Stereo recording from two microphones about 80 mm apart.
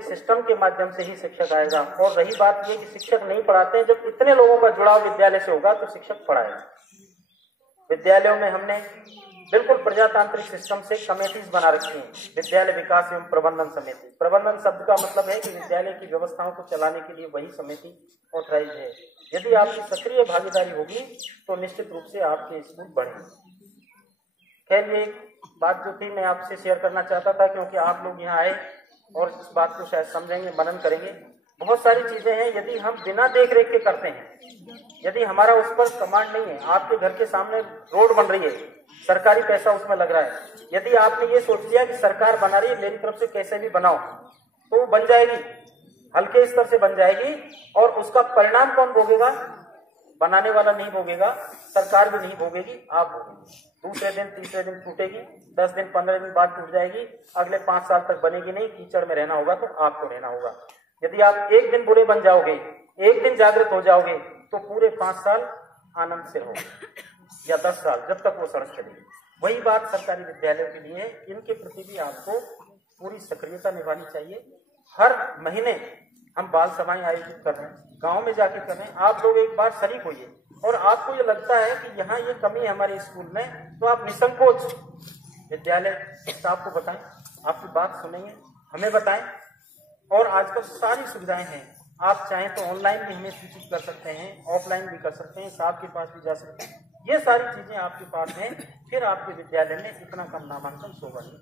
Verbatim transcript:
System के माध्यम से ही शिक्षक आएगा। और रही बात ये कि शिक्षक नहीं पढ़ाते हैं, जब इतने लोगों का जुड़ाव विद्यालय से होगा तो शिक्षक पढ़ाएगा। विद्यालयों में हमने बिल्कुल प्रजातांत्रिक सिस्टम से कमेटीज बना रखी हैं, विद्यालय विकास एवं प्रबंधन समिति। प्रबंधन शब्द का मतलब है कि विद्यालय की व्यवस्थाओं को चलाने के लिए वही समिति ऑथराइज है। यदि आपकी सक्रिय भागीदारी होगी तो निश्चित रूप से आपके स्कूल बढ़ेंगे। खैर, ये बात जो थी मैं आपसे शेयर करना चाहता था, क्योंकि आप लोग यहाँ आए और इस बात को शायद समझेंगे, मनन करेंगे। बहुत सारी चीजें हैं, यदि हम बिना देख रेख के करते हैं, यदि हमारा उस पर कमांड नहीं है, आपके घर के सामने रोड बन रही है, सरकारी पैसा उसमें लग रहा है, यदि आपने ये सोच लिया कि सरकार बना रही है, मेरी तरफ से कैसे भी बनाओ, तो वो बन जाएगी, हल्के स्तर से बन जाएगी, और उसका परिणाम कौन भोगेगा? बनाने वाला नहीं भोगेगा, सरकार भी नहीं भोगेगी, आप भोगेंगे। दूसरे दिन तीसरे दिन टूटेगी, दस दिन पंद्रह दिन बाद टूट जाएगी, अगले पांच साल तक बनेगी नहीं, कीचड़ में रहना होगा तो आपको रहना होगा। यदि आप एक दिन बुरे बन जाओगे, एक दिन जागृत हो जाओगे, तो पूरे पांच साल आनंद से होंगे, या दस साल, जब तक वो सड़क चलेगी। वही बात सरकारी विद्यालयों के लिए है, इनके प्रति भी आपको पूरी सक्रियता निभानी चाहिए। हर महीने हम बाल सभाएं आयोजित कर रहे हैं, गांव में जाके कर रहे हैं। आप लोग एक बार शरीक होइए, और आपको ये लगता है कि यहाँ ये कमी है हमारे स्कूल में, तो आप निसंकोच विद्यालय स्टाफ को बताएं, आपकी बात सुनेंगे, हमें बताएं। और आजकल सारी सुविधाएं हैं, आप चाहें तो ऑनलाइन भी हमें सूचित कर सकते हैं, ऑफलाइन भी कर सकते हैं, साहब के पास भी जा सकते हैं। ये सारी चीजें आपके पास हैं, फिर आपके विद्यालय में इतना कम नामांकन शोभा नहीं।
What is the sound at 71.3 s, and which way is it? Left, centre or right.
Speech, right.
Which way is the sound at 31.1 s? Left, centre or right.
Right.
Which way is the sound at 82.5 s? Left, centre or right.
Right.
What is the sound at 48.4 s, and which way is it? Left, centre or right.
A man's voice, right.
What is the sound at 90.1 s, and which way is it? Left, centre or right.
A man's voice, right.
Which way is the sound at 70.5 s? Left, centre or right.
Right.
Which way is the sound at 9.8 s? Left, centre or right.
Right.